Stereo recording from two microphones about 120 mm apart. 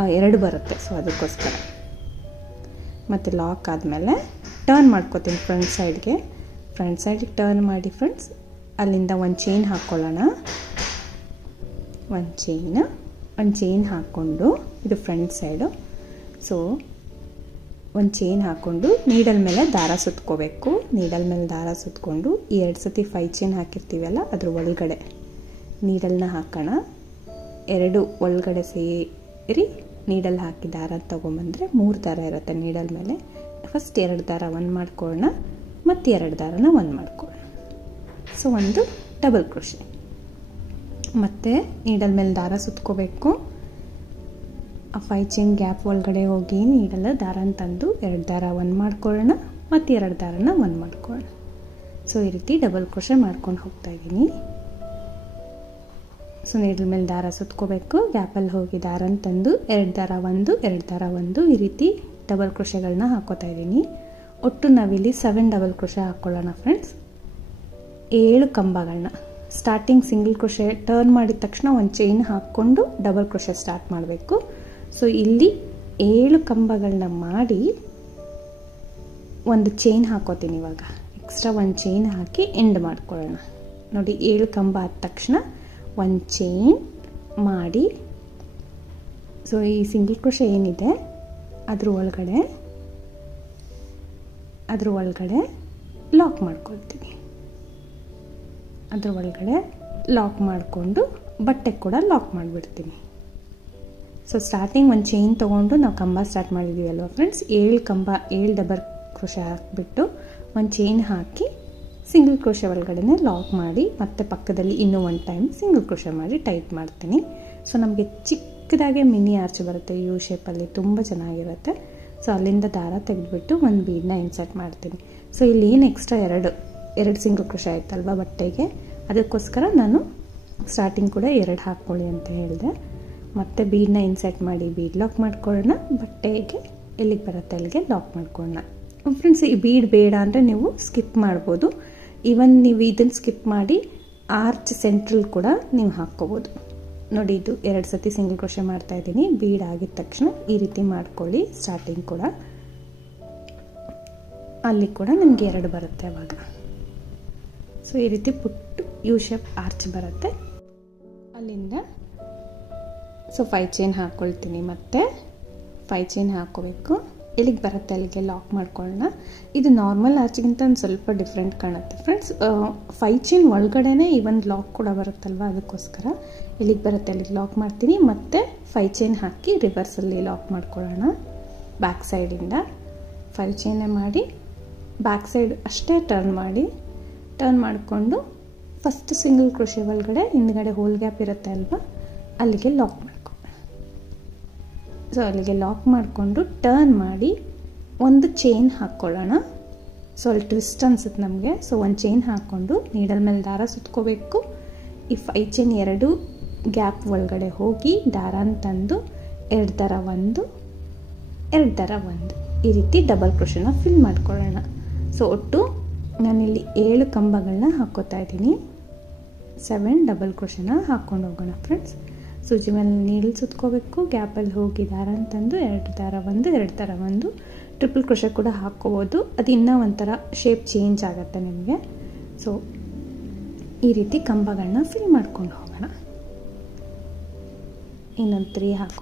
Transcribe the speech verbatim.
ಎರಡು ಬರುತ್ತೆ, ಸೊ ಅದಕ್ಕೋಸ್ಕರ. ಮತ್ತು ಲಾಕ್ ಆದಮೇಲೆ ಟರ್ನ್ ಮಾಡ್ಕೋತೀನಿ ಫ್ರಂಟ್ ಸೈಡ್ಗೆ. ಫ್ರಂಟ್ ಸೈಡ್ಗೆ ಟರ್ನ್ ಮಾಡಿ ಫ್ರೆಂಡ್ಸ್, ಅಲ್ಲಿಂದ ಒಂದು ಚೈನ್ ಹಾಕ್ಕೊಳ್ಳೋಣ. ಒಂದು ಚೈನ್ ಒಂದು ಚೈನ್ ಹಾಕ್ಕೊಂಡು, ಇದು ಫ್ರಂಟ್ ಸೈಡು, ಸೊ ಒಂದು ಚೈನ್ ಹಾಕ್ಕೊಂಡು ನೀಡಲ್ ಮೇಲೆ ದಾರ ಸುತ್ಕೋಬೇಕು. ನೀಡಲ್ ಮೇಲೆ ದಾರ ಸುತ್ಕೊಂಡು ಎರಡು ಸತಿ ಫೈ ಚೈನ್ ಹಾಕಿರ್ತೀವಲ್ಲ ಅದ್ರ ಒಳಗಡೆ ನೀಡಲ್ನ ಹಾಕೋಣ. ಎರಡು ಒಳಗಡೆ ಸೇರಿ ನೀಡಲ್ ಹಾಕಿ ದಾರ ತೊಗೊಂಬಂದರೆ ಮೂರು ದಾರ ಇರುತ್ತೆ ನೀಡಲ್ ಮೇಲೆ. ಫಸ್ಟ್ ಎರಡು ದಾರ ಒಂದು ಮಾಡ್ಕೊಳ್ಳೋಣ, ಮತ್ತು ಎರಡು ದಾರನ ಒಂದು ಮಾಡ್ಕೊಳ್ಳೋಣ. ಸೊ ಒಂದು ಡಬಲ್ ಕ್ರೋಶೆ. ಮತ್ತು ನೀಡಲ್ ಮೇಲೆ ದಾರ ಸುತ್ಕೋಬೇಕು. ಆ ಫೈ ಚೈನ್ ಗ್ಯಾಪ್ ಒಳಗಡೆ ಹೋಗಿ ನೀಡಲ್ ದಾರನ ತಂದು ಎರಡು ದಾರ ಒಂದು ಮಾಡ್ಕೊಳ್ಳೋಣ, ಮತ್ತು ಎರಡು ದಾರನ ಒಂದು ಮಾಡ್ಕೊಳ್ಳೋಣ. ಸೊ ಈ ರೀತಿ ಡಬಲ್ ಕ್ರೋಶೆ ಮಾಡ್ಕೊಂಡು ಹೋಗ್ತಾ ಇದ್ದೀನಿ. ಸೊ ನೀಡಲ್ ಮೇಲೆ ದಾರ ಸುತ್ಕೋಬೇಕು, ಗ್ಯಾಪಲ್ಲಿ ಹೋಗಿ ದಾರನ ತಂದು ಎರಡು ದಾರ ಒಂದು ಎರಡು ದಾರ ಒಂದು ಈ ರೀತಿ ಡಬಲ್ ಕ್ರೋಶೆಗಳನ್ನ ಹಾಕೋತಾ ಇದ್ದೀನಿ. ಒಟ್ಟು ನಾವಿಲ್ಲಿ ಸೆವೆನ್ ಡಬಲ್ ಕ್ರೋಶೆ ಹಾಕ್ಕೊಳ್ಳೋಣ ಫ್ರೆಂಡ್ಸ್. ಏಳು ಕಂಬಗಳನ್ನ ಸ್ಟಾರ್ಟಿಂಗ್ ಸಿಂಗಲ್ ಕ್ರೋಶೆ ಟರ್ನ್ ಮಾಡಿದ ತಕ್ಷಣ ಒಂದು ಚೈನ್ ಹಾಕ್ಕೊಂಡು ಡಬಲ್ ಕ್ರೋಶೆ ಸ್ಟಾರ್ಟ್ ಮಾಡಬೇಕು. ಸೊ ಇಲ್ಲಿ ಏಳು ಕಂಬಗಳನ್ನ ಮಾಡಿ ಒಂದು ಚೈನ್ ಹಾಕೋತೀನಿ. ಇವಾಗ ಎಕ್ಸ್ಟ್ರಾ ಒಂದು ಚೈನ್ ಹಾಕಿ ಎಂಡ್ ಮಾಡ್ಕೊಳ್ಳೋಣ. ನೋಡಿ, ಏಳು ಕಂಬ ಆದ ತಕ್ಷಣ ಒಂದು ಚೈನ್ ಮಾಡಿ, ಸೊ ಈ ಸಿಂಗಲ್ ಕ್ರೋಶೆ ಏನಿದೆ ಅದ್ರ ಒಳಗಡೆ ಅದ್ರ ಒಳಗಡೆ ಲಾಕ್ ಮಾಡ್ಕೊಳ್ತೀನಿ. ಅದ್ರ ಒಳಗಡೆ ಲಾಕ್ ಮಾಡಿಕೊಂಡು ಬಟ್ಟೆ ಕೂಡ ಲಾಕ್ ಮಾಡಿಬಿಡ್ತೀನಿ. ಸೊ ಸ್ಟಾರ್ಟಿಂಗ್ ಒಂದು ಚೈನ್ ತೊಗೊಂಡು ನಾವು ಕಂಬ ಸ್ಟಾರ್ಟ್ ಮಾಡಿದ್ದೀವಿ ಅಲ್ವಾ ಫ್ರೆಂಡ್ಸ್, ಏಳು ಕಂಬ ಏಳು ಡಬಲ್ ಕ್ರೋಶೆ ಹಾಕಿಬಿಟ್ಟು ಒಂದು ಚೈನ್ ಹಾಕಿ ಸಿಂಗಲ್ ಕ್ರೋಶೆ ಒಳಗಡೆ ಲಾಕ್ ಮಾಡಿ, ಮತ್ತು ಪಕ್ಕದಲ್ಲಿ ಇನ್ನೂ ಒಂದು ಟೈಮ್ ಸಿಂಗಲ್ ಕ್ರೋಶೆ ಮಾಡಿ ಟೈಟ್ ಮಾಡ್ತೀನಿ. ಸೊ ನಮಗೆ ಚಿಕ್ಕದಾಗೆ ಮಿನಿ ಆರ್ಚ್ ಬರುತ್ತೆ ಯು ಶೇಪಲ್ಲಿ, ತುಂಬ ಚೆನ್ನಾಗಿರುತ್ತೆ. ಸೊ ಅಲ್ಲಿಂದ ದಾರ ತೆಗೆದುಬಿಟ್ಟು ಒಂದು ಬೀಡನ್ನ ಇನ್ಸರ್ಟ್ ಮಾಡ್ತೀನಿ. ಸೊ ಇಲ್ಲಿ ಏನು ಎಕ್ಸ್ಟ್ರಾ ಎರಡು ಎರಡು ಸಿಂಗಲ್ ಕ್ರೋಶೆ ಆಯ್ತಲ್ವ ಬಟ್ಟೆಗೆ, ಅದಕ್ಕೋಸ್ಕರ ನಾನು ಸ್ಟಾರ್ಟಿಂಗ್ ಕೂಡ ಎರಡು ಹಾಕ್ಕೊಳ್ಳಿ ಅಂತ ಹೇಳಿದೆ. ಮತ್ತು ಬೀಡನ್ನ ಇನ್ಸರ್ಟ್ ಮಾಡಿ ಬೀಡ್ ಲಾಕ್ ಮಾಡ್ಕೊಳ್ಳೋಣ, ಬಟ್ಟೆಗೆ ಎಲ್ಲಿಗೆ ಬರುತ್ತೆ ಅಲ್ಲಿಗೆ ಲಾಕ್ ಮಾಡ್ಕೊಳ್ಳೋಣ. ಫ್ರೆಂಡ್ಸ್, ಈ ಬೀಡ್ ಬೇಡ ಅಂದರೆ ನೀವು ಸ್ಕಿಪ್ ಮಾಡ್ಬೋದು. ಈವನ್ ನೀವು ಇದನ್ನು ಸ್ಕಿಪ್ ಮಾಡಿ ಆರ್ಚ್ ಸೆಂಟ್ರಲ್ ಕೂಡ ನೀವು ಹಾಕ್ಕೋಬೋದು. ನೋಡಿ, ಇದು ಎರಡು ಸತಿ ಸಿಂಗಲ್ ಕ್ರೋಶೆ ಮಾಡ್ತಾ ಇದ್ದೀನಿ. ಬೀಡ್ ಆಗಿದ ತಕ್ಷಣ ಈ ರೀತಿ ಮಾಡ್ಕೊಳ್ಳಿ. ಸ್ಟಾರ್ಟಿಂಗ್ ಕೂಡ ಅಲ್ಲಿ ಕೂಡ ನಿಮಗೆ ಎರಡು ಬರುತ್ತೆ ಅವಾಗ. ಸೊ ಈ ರೀತಿ ಪುಟ್ಟು ಯು ಶೇಪ್ ಆರ್ಚ್ ಬರುತ್ತೆ. ಅಲ್ಲಿಂದ ಸೊ ಫೈ ಚೈನ್ ಹಾಕ್ಕೊಳ್ತೀನಿ. ಮತ್ತು ಫೈ ಚೈನ್ ಹಾಕ್ಕೋಬೇಕು, ಎಲ್ಲಿಗೆ ಬರುತ್ತೆ ಅಲ್ಲಿಗೆ ಲಾಕ್ ಮಾಡ್ಕೊಳ್ಳೋಣ. ಇದು ನಾರ್ಮಲ್ ಆರ್ಚ್ಗಿಂತ ಒಂದು ಸ್ವಲ್ಪ ಡಿಫ್ರೆಂಟ್ ಕಾಣುತ್ತೆ ಫ್ರೆಂಡ್ಸ್. ಫೈ ಚೈನ್ ಒಳಗಡೆನೇ ಈ ಒಂದು ಲಾಕ್ ಕೂಡ ಬರುತ್ತಲ್ವ, ಅದಕ್ಕೋಸ್ಕರ ಎಲ್ಲಿಗೆ ಬರುತ್ತೆ ಅಲ್ಲಿಗೆ ಲಾಕ್ ಮಾಡ್ತೀನಿ. ಮತ್ತು ಫೈ ಚೈನ್ ಹಾಕಿ ರಿವರ್ಸಲ್ಲಿ ಲಾಕ್ ಮಾಡ್ಕೊಳ್ಳೋಣ. ಬ್ಯಾಕ್ ಸೈಡಿಂದ ಫೈ ಚೈನೇ ಮಾಡಿ ಬ್ಯಾಕ್ ಸೈಡ್ ಅಷ್ಟೇ ಟರ್ನ್ ಮಾಡಿ ಟರ್ನ್ ಮಾಡಿಕೊಂಡು ಫಸ್ಟ್ ಸಿಂಗಲ್ ಕ್ರೋಶೆ ಒಳಗಡೆ ಹಿಂದ್ಗಡೆ ಹೋಲ್ ಗ್ಯಾಪ್ ಇರುತ್ತೆ ಅಲ್ವಾ, ಅಲ್ಲಿಗೆ ಲಾಕ್ ಮಾಡ್ಕೊಳ್ಳೋಣ. ಸೊ ಅಲ್ಲಿಗೆ ಲಾಕ್ ಮಾಡಿಕೊಂಡು ಟರ್ನ್ ಮಾಡಿ ಒಂದು ಚೈನ್ ಹಾಕ್ಕೊಳ್ಳೋಣ. ಸೊ ಅಲ್ಲಿ ಟ್ವಿಸ್ಟ್ ಅನ್ಸುತ್ತೆ ನಮಗೆ. ಸೊ ಒಂದು ಚೈನ್ ಹಾಕ್ಕೊಂಡು ನೀಡಲ್ ಮೇಲೆ ದಾರ ಸುತ್ಕೋಬೇಕು. ಈ ಫೈ ಚೈನ್ ಎರಡು ಗ್ಯಾಪ್ ಒಳಗಡೆ ಹೋಗಿ ದಾರನ ತಂದು ಎರಡು ದಾರ ಒಂದು ಎರಡು ದಾರ ಒಂದು ಈ ರೀತಿ ಡಬಲ್ ಕ್ರೋಶೆನ ಫಿಲ್ ಮಾಡ್ಕೊಳ್ಳೋಣ. ಸೊ ಒಟ್ಟು ನಾನಿಲ್ಲಿ ಏಳು ಕಂಬಗಳನ್ನ ಹಾಕ್ಕೋತಾ ಇದ್ದೀನಿ. ಸೆವೆನ್ ಡಬಲ್ ಕ್ರೋಶೆನ ಹಾಕ್ಕೊಂಡು ಹೋಗೋಣ ಫ್ರೆಂಡ್ಸ್. ಸೂಜಿ ಮೇಲೆ ನೀಡಲ್ ಸುತ್ಕೋಬೇಕು, ಗ್ಯಾಪಲ್ಲಿ ಹೋಗಿ ದಾರ ಅಂತಂದು ಎರಡು ದಾರ ಒಂದು ಎರಡು ದಾರ ಒಂದು ಟ್ರಿಪಲ್ ಕ್ರೋಶೆ ಕೂಡ ಹಾಕ್ಕೋಬೋದು. ಅದು ಇನ್ನೂ ಒಂಥರ ಶೇಪ್ ಚೇಂಜ್ ಆಗುತ್ತೆ ನಿಮಗೆ. ಸೊ ಈ ರೀತಿ ಕಂಬಗಳನ್ನ ಫಿಲ್ ಮಾಡ್ಕೊಂಡು ಹೋಗೋಣ. ಇನ್ನೊಂದು ತ್ರೀ ಹಾಕೋ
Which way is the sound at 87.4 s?
20° right (ahead or behind).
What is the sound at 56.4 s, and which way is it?
A woman's voice, 20° right (ahead or behind).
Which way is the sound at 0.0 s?
25° right (ahead or behind).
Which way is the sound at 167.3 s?
30° right (ahead or behind).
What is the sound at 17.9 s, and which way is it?
Speech, 20° right (ahead or behind).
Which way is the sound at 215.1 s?
20° right (ahead or behind).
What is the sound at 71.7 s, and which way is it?
A woman's voice, 25° right (ahead or behind).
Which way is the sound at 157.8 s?
20° right (ahead or behind).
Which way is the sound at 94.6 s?
25° right (ahead or behind).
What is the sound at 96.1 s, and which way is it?
A woman's voice, 20° right (ahead or behind).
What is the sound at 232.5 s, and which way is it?
A woman's voice, 10° right (ahead or behind).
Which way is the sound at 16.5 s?
5° right (ahead or behind).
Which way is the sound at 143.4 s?
20° right (ahead or behind).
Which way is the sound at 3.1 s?
25° right (ahead or behind).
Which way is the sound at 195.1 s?
25° right (ahead or behind).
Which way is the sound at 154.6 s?
20° right (ahead or behind).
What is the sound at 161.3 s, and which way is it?
A woman's voice, 35° right (ahead or behind).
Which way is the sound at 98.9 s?
20° right (ahead or behind).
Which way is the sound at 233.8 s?
20° right (ahead or behind).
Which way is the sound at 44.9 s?
25° right (ahead or behind).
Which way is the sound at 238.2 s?
25° right (ahead or behind).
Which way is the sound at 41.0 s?
20° right (ahead or behind).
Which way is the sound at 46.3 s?
25° right (ahead or behind).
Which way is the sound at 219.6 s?
25° right (ahead or behind).